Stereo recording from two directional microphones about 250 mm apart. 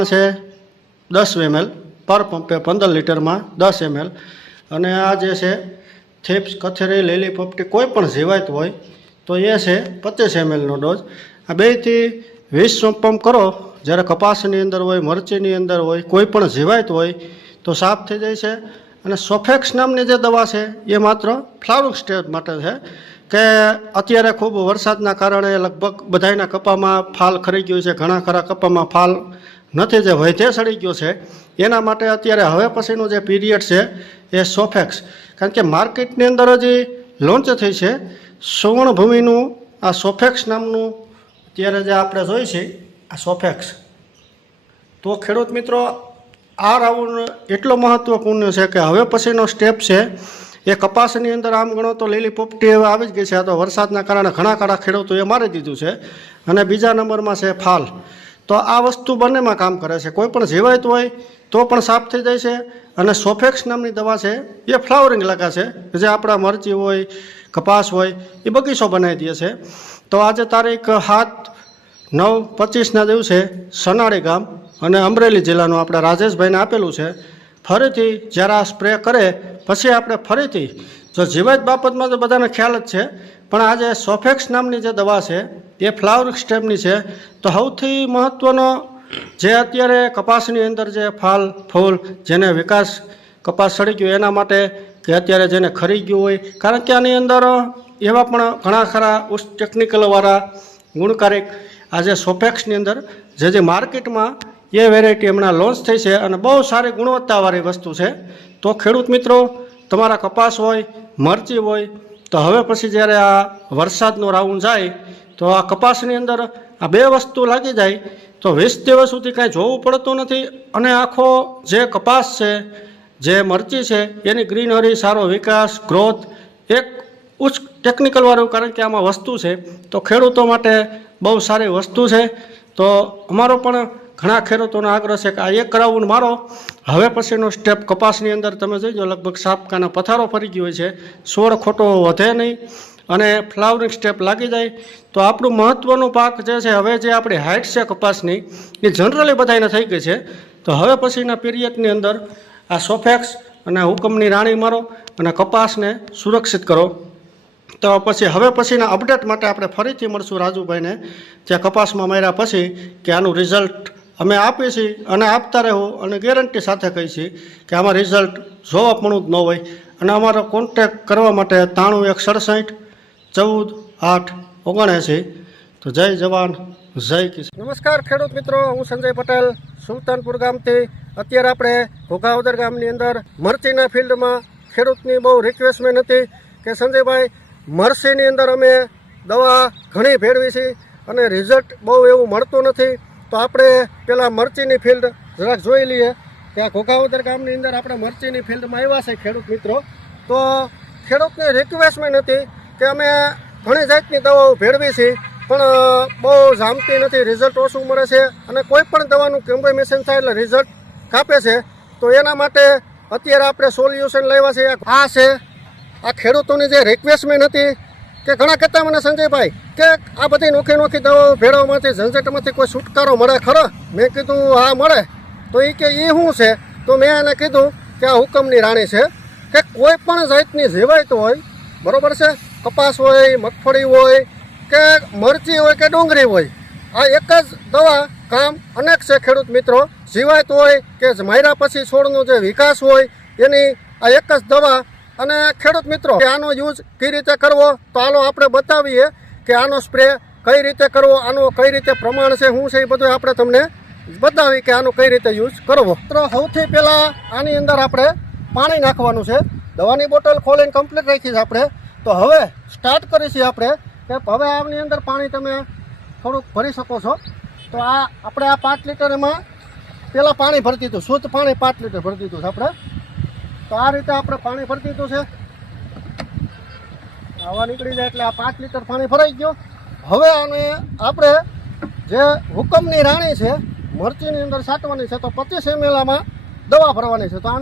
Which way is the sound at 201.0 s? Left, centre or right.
Centre.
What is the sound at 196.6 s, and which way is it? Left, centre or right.
Speech, left.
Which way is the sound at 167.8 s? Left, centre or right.
Centre.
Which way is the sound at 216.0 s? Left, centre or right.
Centre.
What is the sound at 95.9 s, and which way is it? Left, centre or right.
A man's voice, centre.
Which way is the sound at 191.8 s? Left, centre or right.
Centre.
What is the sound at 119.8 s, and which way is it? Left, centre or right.
Speech, centre.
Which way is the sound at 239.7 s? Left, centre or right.
Centre.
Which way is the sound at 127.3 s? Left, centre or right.
Centre.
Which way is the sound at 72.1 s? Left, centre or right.
Centre.